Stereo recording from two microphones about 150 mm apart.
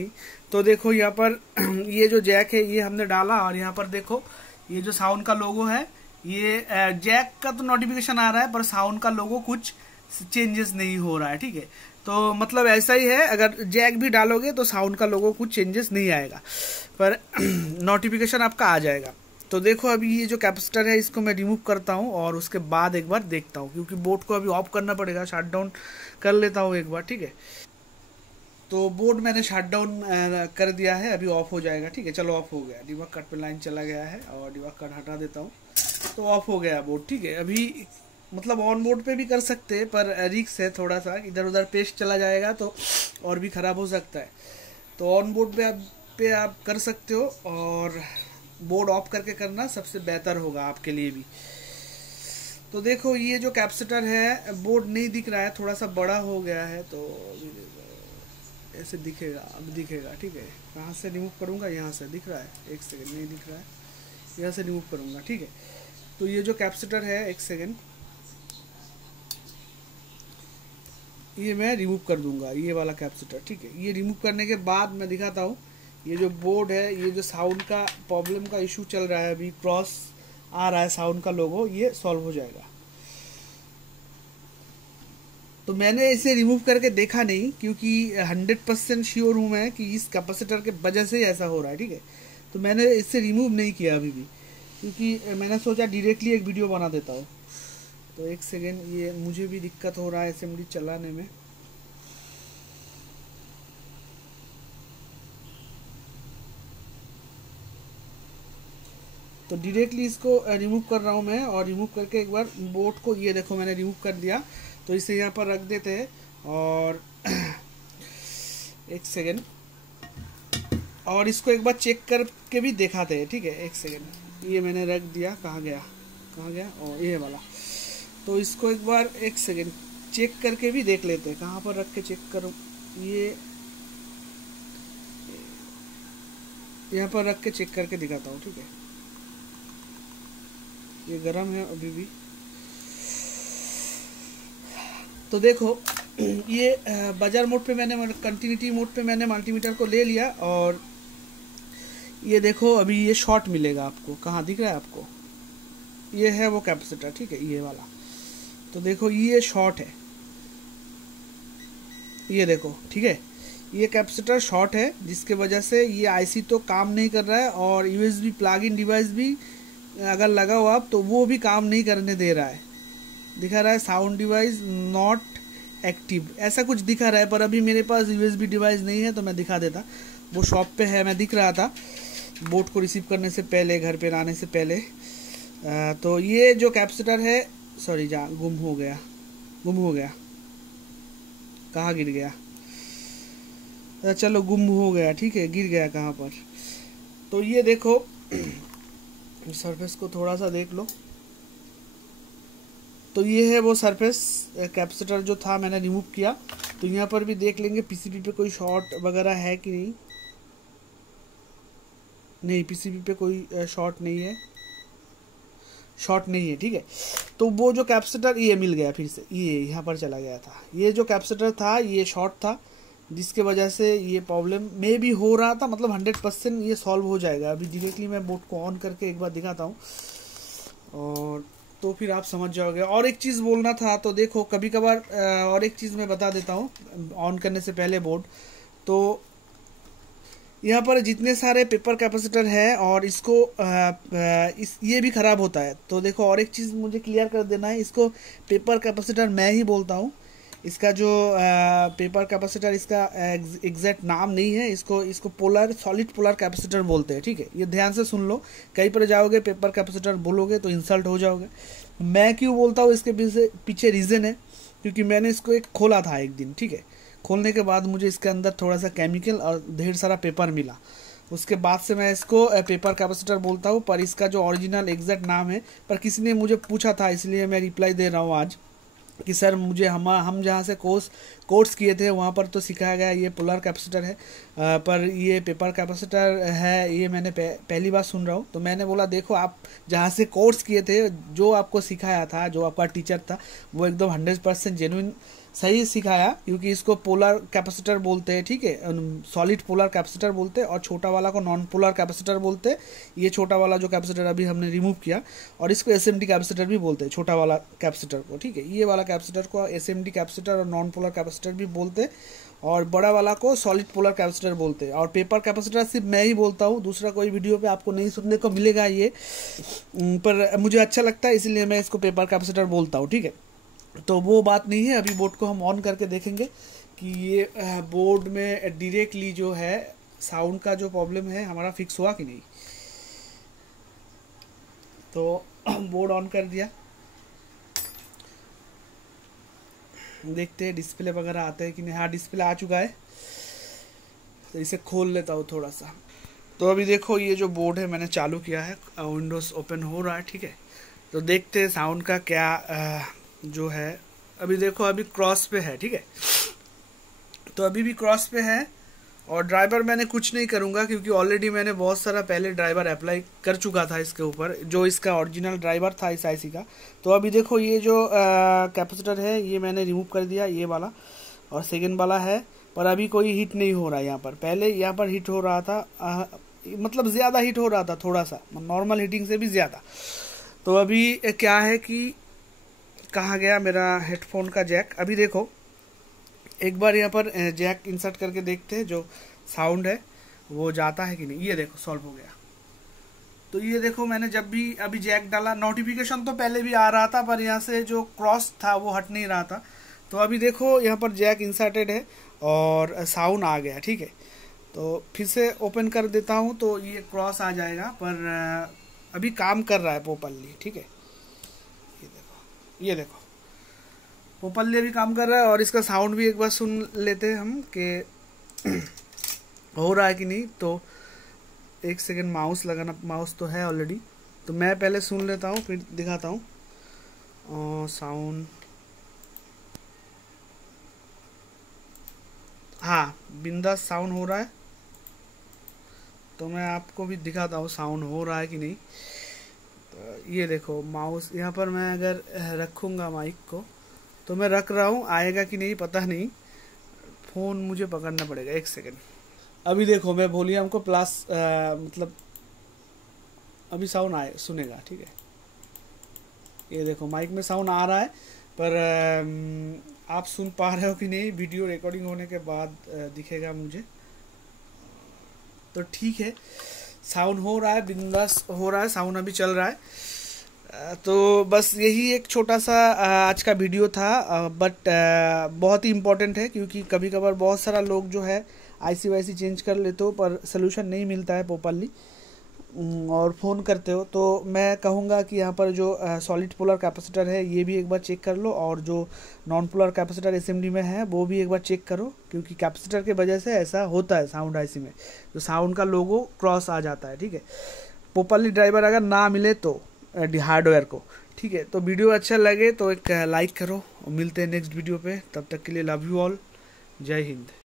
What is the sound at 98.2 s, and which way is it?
Speech, 65° right (ahead or behind).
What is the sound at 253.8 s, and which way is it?
Speech, 55° right (ahead or behind).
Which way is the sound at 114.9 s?
65° right (ahead or behind).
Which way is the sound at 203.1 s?
30° right (ahead or behind).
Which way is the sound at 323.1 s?
50° right (ahead or behind).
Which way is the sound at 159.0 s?
50° right (ahead or behind).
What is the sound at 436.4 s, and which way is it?
Speech, 5° left (ahead or behind).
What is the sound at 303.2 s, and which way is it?
Speech, 50° right (ahead or behind).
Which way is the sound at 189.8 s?
65° right (ahead or behind).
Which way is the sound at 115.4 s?
65° right (ahead or behind).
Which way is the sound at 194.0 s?
70° right (ahead or behind).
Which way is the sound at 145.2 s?
50° right (ahead or behind).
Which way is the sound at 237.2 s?
40° right (ahead or behind).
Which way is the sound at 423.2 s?
20° left (ahead or behind).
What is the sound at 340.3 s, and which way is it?
Speech, 55° right (ahead or behind).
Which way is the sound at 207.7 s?
45° right (ahead or behind).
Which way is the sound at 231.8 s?
50° right (ahead or behind).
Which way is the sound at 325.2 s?
30° right (ahead or behind).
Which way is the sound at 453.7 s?
40° right (ahead or behind).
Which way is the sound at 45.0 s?
75° right (ahead or behind).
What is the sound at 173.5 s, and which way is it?
Speech, 50° right (ahead or behind).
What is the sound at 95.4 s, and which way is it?
Speech, 55° right (ahead or behind).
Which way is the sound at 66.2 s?
70° right (ahead or behind).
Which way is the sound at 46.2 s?
90° right.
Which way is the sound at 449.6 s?
35° right (ahead or behind).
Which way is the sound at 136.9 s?
45° right (ahead or behind).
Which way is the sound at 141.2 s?
55° right (ahead or behind).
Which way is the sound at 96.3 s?
65° right (ahead or behind).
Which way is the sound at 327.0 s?
40° right (ahead or behind).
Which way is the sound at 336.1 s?
75° right (ahead or behind).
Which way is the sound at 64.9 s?
75° right (ahead or behind).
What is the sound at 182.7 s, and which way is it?
Speech, 50° right (ahead or behind).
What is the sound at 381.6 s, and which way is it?
Speech, 15° right (ahead or behind).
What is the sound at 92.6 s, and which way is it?
Speech, 65° right (ahead or behind).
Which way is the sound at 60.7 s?
80° right.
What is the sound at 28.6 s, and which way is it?
Speech, 75° right (ahead or behind).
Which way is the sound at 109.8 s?
5° right (ahead or behind).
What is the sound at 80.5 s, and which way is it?
Speech, 40° right (ahead or behind).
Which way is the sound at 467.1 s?
50° right (ahead or behind).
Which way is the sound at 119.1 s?
45° right (ahead or behind).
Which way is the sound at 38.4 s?
80° right.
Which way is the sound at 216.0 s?
30° right (ahead or behind).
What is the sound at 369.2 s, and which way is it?
Speech, 10° left (ahead or behind).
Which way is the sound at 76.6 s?
55° right (ahead or behind).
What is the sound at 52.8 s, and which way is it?
Speech, 80° right.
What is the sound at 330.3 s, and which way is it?
Speech, 60° right (ahead or behind).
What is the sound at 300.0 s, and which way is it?
Speech, 45° right (ahead or behind).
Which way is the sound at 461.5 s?
60° right (ahead or behind).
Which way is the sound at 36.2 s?
75° right (ahead or behind).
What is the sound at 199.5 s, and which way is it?
Speech, 45° right (ahead or behind).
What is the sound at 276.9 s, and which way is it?
Speech, 40° right (ahead or behind).